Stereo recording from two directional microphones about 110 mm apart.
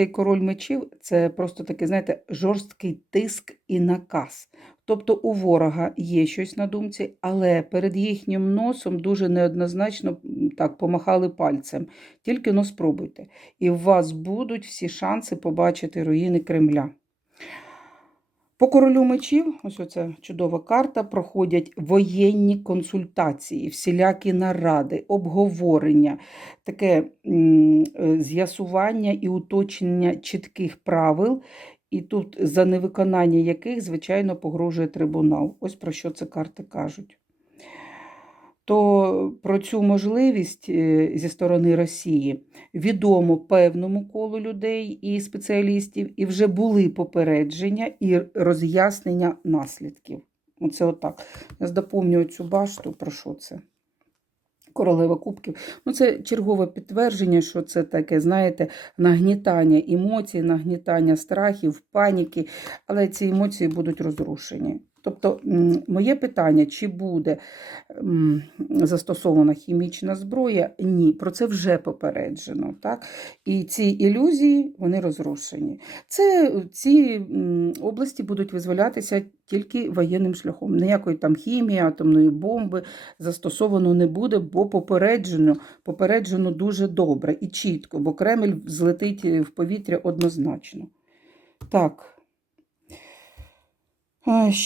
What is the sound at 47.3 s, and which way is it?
Speech, 10° right (ahead or behind).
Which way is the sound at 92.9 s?
20° right (ahead or behind).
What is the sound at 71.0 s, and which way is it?
Speech, 30° right (ahead or behind).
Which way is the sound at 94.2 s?
20° right (ahead or behind).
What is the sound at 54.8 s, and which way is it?
Speech, 20° right (ahead or behind).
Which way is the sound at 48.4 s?
30° right (ahead or behind).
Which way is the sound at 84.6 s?
30° right (ahead or behind).